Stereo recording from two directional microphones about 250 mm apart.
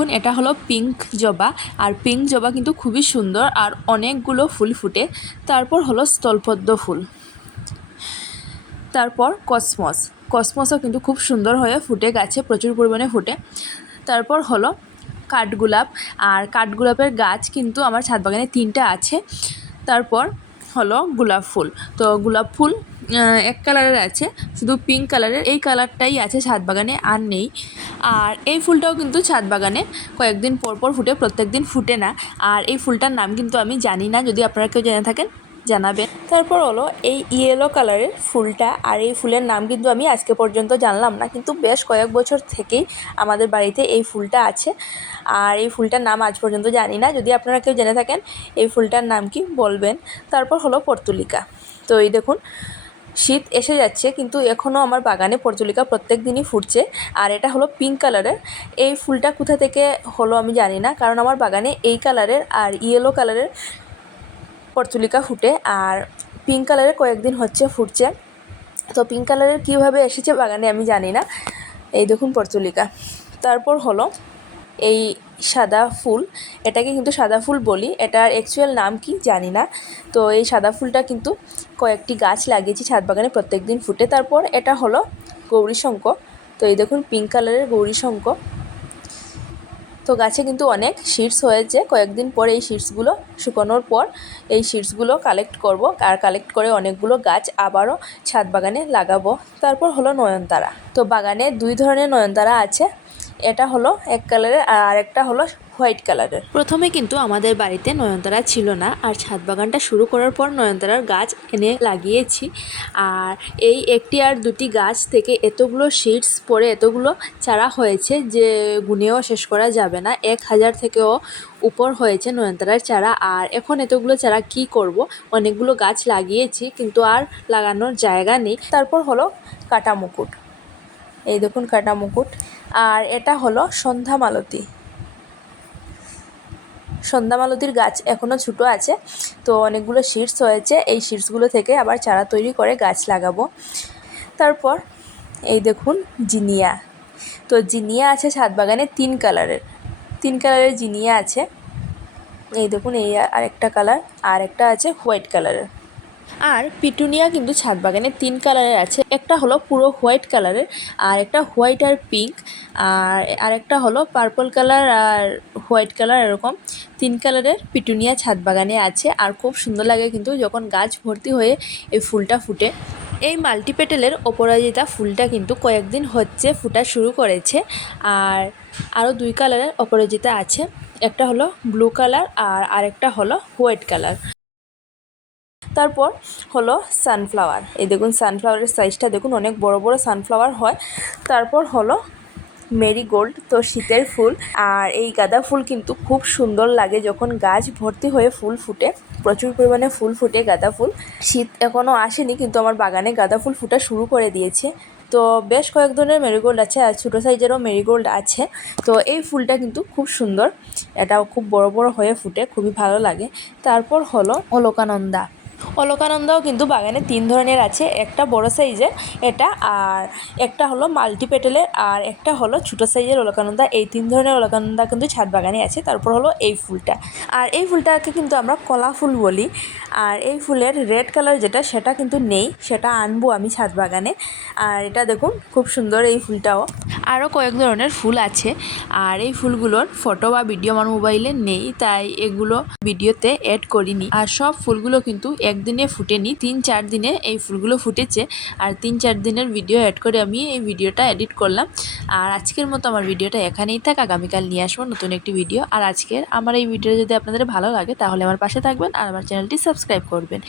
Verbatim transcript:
এটা হলো পিঙ্ক জবা, আর পিঙ্ক জবা কিন্তু খুবই সুন্দর আর অনেকগুলো ফুল ফুটে। তারপর হলো স্থলপদ্ম ফুল, তারপর কসমস, কসমসও কিন্তু খুব সুন্দর হয়ে ফুটে গাছে, প্রচুর পরিমাণে ফুটে। তারপর হলো কাঠগোলাপ, আর কাঠগোলাপের গাছ কিন্তু আমার ছাদ বাগানে তিনটা আছে। তারপর হলো গোলাপ ফুল, তো গোলাপ ফুল এক কালারের আছে, শুধু পিঙ্ক কালারের, এই কালারটাই আছে ছাদ বাগানে, আর নেই। আর এই ফুলটাও কিন্তু ছাদ বাগানে কয়েকদিন পর পর ফুটে, প্রত্যেক দিন ফুটে না। আর এই ফুলটার নাম কিন্তু আমি জানি না, যদি আপনারা কেউ জেনে থাকেন জানাবেন। তারপর হলো এই ইয়েলো কালারের ফুলটা, আর এই ফুলের নাম কিন্তু আমি আজকে পর্যন্ত জানলাম না, কিন্তু বেশ কয়েক বছর থেকেই আমাদের বাড়িতে এই ফুলটা আছে, আর এই ফুলটার নাম আজ পর্যন্ত জানি না। যদি আপনারা কেউ জেনে থাকেন এই ফুলটার নাম কি বলবেন। তারপর হলো পর্তুলিকা, তো এই দেখুন শীত এসে যাচ্ছে কিন্তু এখনও আমার বাগানে পর্তুলিকা প্রত্যেক দিনই ফুটছে। আর এটা হলো পিঙ্ক কালারের, এই ফুলটা কোথা থেকে হলো আমি জানি না, কারণ আমার বাগানে এই কালারের আর ইয়েলো কালারের পর্তুলিকা ফুটে, আর পিঙ্ক কালারের কয়েকদিন হচ্ছে ফুটছে। তো পিঙ্ক কালারের কীভাবে এসেছে বাগানে আমি জানি না। এই দেখুন পর্তুলিকা। তারপর হলো এই সাদা ফুল, এটাকে কিন্তু সাদা ফুল বলি, এটার অ্যাকচুয়াল নাম কি জানি না। তো এই সাদা ফুলটা কিন্তু কয়েকটি গাছ লাগিয়েছি ছাদ বাগানে, প্রত্যেক দিন ফুটে। তারপর এটা হলো গৌরীশঙ্খ, তো এই দেখুন পিঙ্ক কালারের গৌরীশঙ্খ। তো গাছে কিন্তু অনেক সিডস হয়েছে, কয়েকদিন পর এই সিডসগুলো শুকানোর পর এই সিডসগুলো কালেক্ট করব, আর কালেক্ট করে অনেকগুলো গাছ আবারও ছাদ বাগানে লাগাবো। তারপর হলো নয়নতারা, তো বাগানে দুই ধরনের নয়নতারা আছে, এটা হলো এক কালারের আর একটা হলো হোয়াইট কালারের। প্রথমে কিন্তু আমাদের বাড়িতে নয়নতারা ছিল না, আর ছাদ বাগানটা শুরু করার পর নয়নতারার গাছ এনে লাগিয়েছি। আর এই একটি আর দুটি গাছ থেকে এতগুলো সিডস পড়ে এতগুলো চারা হয়েছে যে গুনেও শেষ করা যাবে না, এক হাজার থেকেও উপর হয়েছে নয়নতারার চারা। আর এখন এতগুলো চারা কি করব, অনেকগুলো গাছ লাগিয়েছি কিন্তু আর লাগানোর জায়গা নেই। তারপর হলো কাটা মুকুট, এই দেখুন কাটা মুকুট। আর এটা হলো সন্ধ্যা মালতী, সন্ধ্যা মালতীর গাছ এখনও ছোটো আছে, তো অনেকগুলো সিডস হয়েছে, এই সিডসগুলো থেকে আবার চারা তৈরি করে গাছ লাগাবো। তারপর এই দেখুন জিনিয়া, তো জিনিয়া আছে ছাদ বাগানে তিন কালারের, তিন কালারের জিনিয়া আছে। এই দেখুন এই আরেকটা কালার, আর একটা আছে হোয়াইট কালারের। আর পিটুনিয়া কিন্তু ছাদ বাগানে তিন কালারের আছে, একটা হলো পুরো হোয়াইট কালারের, আর একটা হোয়াইট আর পিঙ্ক, আর আরেকটা হলো পার্পল কালার আর হোয়াইট কালার, এরকম তিন কালারের পিটুনিয়া ছাদ বাগানে আছে। আর খুব সুন্দর লাগে কিন্তু যখন গাছ ভর্তি হয়ে এই ফুলটা ফুটে। এই মাল্টিপেটেলের অপরাজিতা ফুলটা কিন্তু কয়েকদিন হচ্ছে ফুটা শুরু করেছে, আর আরও দুই কালারের অপরাজিতা আছে, একটা হলো ব্লু কালার আর আরেকটা হলো হোয়াইট কালার। তারপর হলো সানফ্লাওয়ার, এই দেখুন সানফ্লাওয়ারের সাইজটা দেখুন, অনেক বড় বড় সানফ্লাওয়ার হয়। তারপর হলো মেরিগোল্ড, তো শীতের ফুল। আর এই গাঁদা ফুল কিন্তু খুব সুন্দর লাগে যখন গাছ ভর্তি হয়ে ফুল ফুটে, প্রচুর পরিমাণে ফুল ফুটে গাঁদা ফুল। শীত এখনও আসেনি কিন্তু আমার বাগানে গাঁদা ফুল ফুটা শুরু করে দিয়েছে। তো বেশ কয়েক ধরনের মেরিগোল্ড আছে, আর ছোটো সাইজেরও মেরিগোল্ড আছে। তো এই ফুলটা কিন্তু খুব সুন্দর, এটাও খুব বড় বড় হয়ে ফুটে, খুবই ভালো লাগে। তারপর হলো অলকানন্দা, অলকানন্দাও কিন্তু বাগানে তিন ধরনের আছে, একটা বড় সাইজের এটা, আর একটা হলো মাল্টিপেটেলের, আর একটা হলো ছোটো সাইজের অলকানন্দা। এই তিন ধরনের অলকানন্দা কিন্তু ছাদ বাগানে আছে। তারপর হলো এই ফুলটা, আর এই ফুলটাকে কিন্তু আমরা কলা ফুল বলি। আর এই ফুলের রেড কালার যেটা সেটা কিন্তু নেই, সেটা আনবো আমি ছাদ বাগানে। আর এটা দেখুন খুব সুন্দর এই ফুলটাও। আরও কয়েক ধরনের ফুল আছে, আর এই ফুলগুলোর ফটো বা ভিডিও আমার মোবাইলে নেই, তাই এগুলো ভিডিওতে অ্যাড করিনি। আর সব ফুলগুলো কিন্তু একদিনে ফুটেনি, তিন চার দিনে এই ফুলগুলো ফুটেছে, আর তিন চার দিনের ভিডিও অ্যাড করে আমি এই ভিডিওটা এডিট করলাম। আর আজকের মতো আমার ভিডিওটা এখানেই থাক, আগামীকাল নিয়ে আসবো নতুন একটি ভিডিও। আর আজকের আমার এই ভিডিও যদি আপনাদের ভালো লাগে তাহলে আমার পাশে থাকবেন আর আমার চ্যানেলটি সাবস্ক্রাইব করবেন।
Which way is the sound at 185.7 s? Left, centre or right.
Centre.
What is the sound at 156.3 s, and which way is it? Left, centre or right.
A woman's voice, left.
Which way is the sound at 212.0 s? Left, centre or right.
Centre.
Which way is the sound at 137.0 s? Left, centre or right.
Centre.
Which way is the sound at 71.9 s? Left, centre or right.
Centre.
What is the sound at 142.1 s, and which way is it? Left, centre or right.
A woman's voice, centre.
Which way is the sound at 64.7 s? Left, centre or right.
Centre.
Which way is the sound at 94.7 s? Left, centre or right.
Centre.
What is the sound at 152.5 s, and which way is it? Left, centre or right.
A woman's voice, centre.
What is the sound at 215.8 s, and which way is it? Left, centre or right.
A woman's voice, left.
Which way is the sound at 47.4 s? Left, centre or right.
Left.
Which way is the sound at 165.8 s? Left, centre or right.
Centre.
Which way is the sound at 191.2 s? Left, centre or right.
Centre.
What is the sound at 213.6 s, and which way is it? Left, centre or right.
Speech, centre.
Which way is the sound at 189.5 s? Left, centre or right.
Centre.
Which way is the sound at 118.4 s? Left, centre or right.
Centre.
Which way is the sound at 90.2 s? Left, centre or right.
Centre.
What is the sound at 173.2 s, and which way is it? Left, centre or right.
A woman's voice, left.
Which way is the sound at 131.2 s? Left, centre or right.
Centre.